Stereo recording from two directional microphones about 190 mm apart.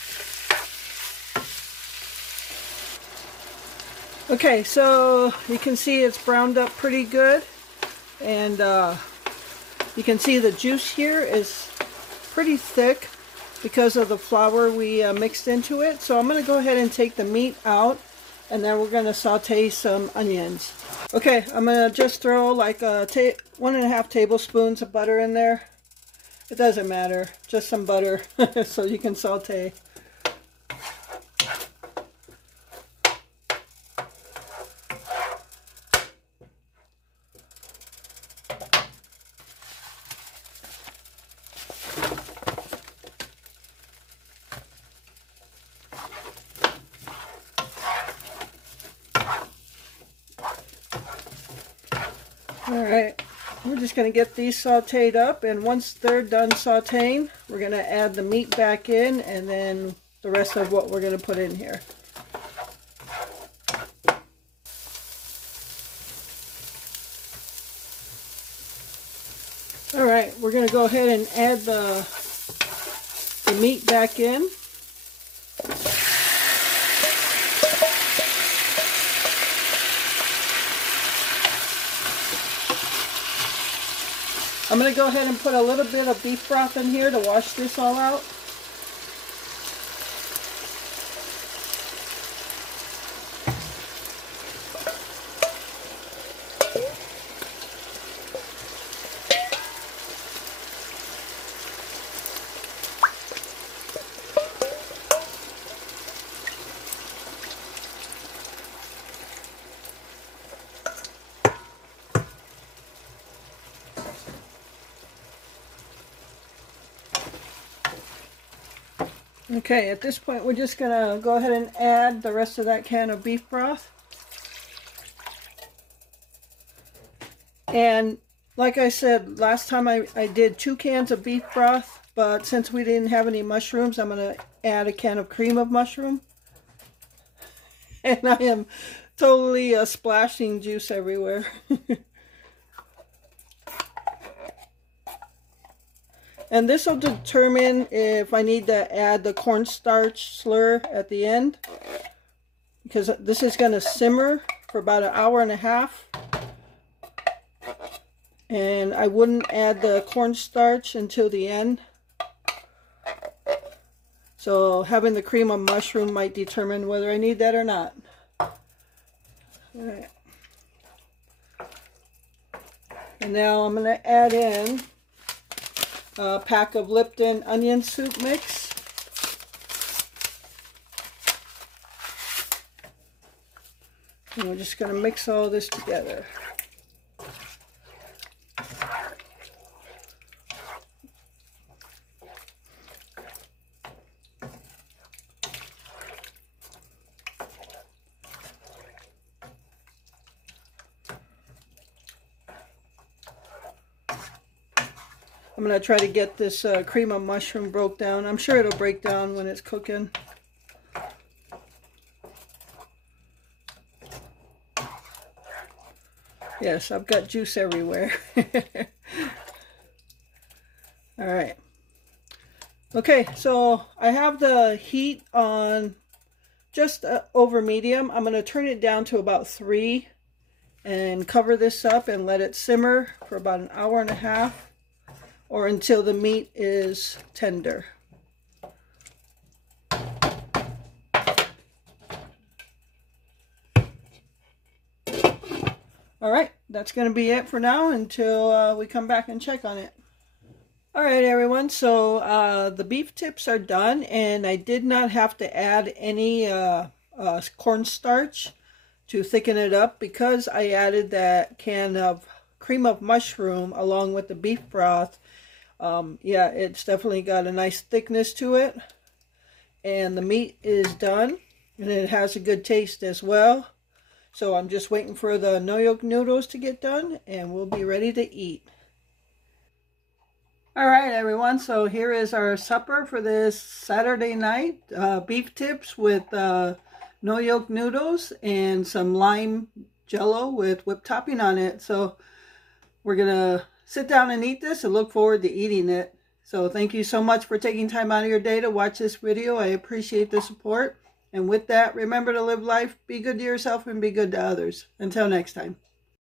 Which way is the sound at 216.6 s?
55° left (ahead or behind).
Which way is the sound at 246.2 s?
25° left (ahead or behind).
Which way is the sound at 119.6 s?
55° left (ahead or behind).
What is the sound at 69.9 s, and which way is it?
Sizzle, 40° left (ahead or behind).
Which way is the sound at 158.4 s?
30° left (ahead or behind).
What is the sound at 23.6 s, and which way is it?
Speech, 35° left (ahead or behind).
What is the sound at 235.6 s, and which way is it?
Speech, 55° left (ahead or behind).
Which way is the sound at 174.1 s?
15° right (ahead or behind).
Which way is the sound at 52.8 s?
55° left (ahead or behind).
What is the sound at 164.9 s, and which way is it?
Speech, 35° left (ahead or behind).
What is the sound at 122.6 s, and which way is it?
Speech, 40° left (ahead or behind).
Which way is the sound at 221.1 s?
55° left (ahead or behind).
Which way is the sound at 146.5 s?
30° left (ahead or behind).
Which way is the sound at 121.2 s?
20° right (ahead or behind).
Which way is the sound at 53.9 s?
50° left (ahead or behind).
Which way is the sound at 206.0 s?
40° left (ahead or behind).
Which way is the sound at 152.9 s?
30° left (ahead or behind).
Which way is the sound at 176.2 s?
30° left (ahead or behind).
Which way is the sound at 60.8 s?
45° left (ahead or behind).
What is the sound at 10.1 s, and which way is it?
Speech, 45° left (ahead or behind).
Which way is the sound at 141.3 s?
30° left (ahead or behind).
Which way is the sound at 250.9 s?
45° left (ahead or behind).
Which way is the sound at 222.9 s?
50° left (ahead or behind).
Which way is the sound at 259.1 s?
45° left (ahead or behind).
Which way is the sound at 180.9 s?
40° left (ahead or behind).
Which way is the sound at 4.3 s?
50° left (ahead or behind).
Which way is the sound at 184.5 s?
45° left (ahead or behind).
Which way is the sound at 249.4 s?
25° left (ahead or behind).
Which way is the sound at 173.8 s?
5° left (ahead or behind).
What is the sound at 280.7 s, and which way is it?
Speech, 5° left (ahead or behind).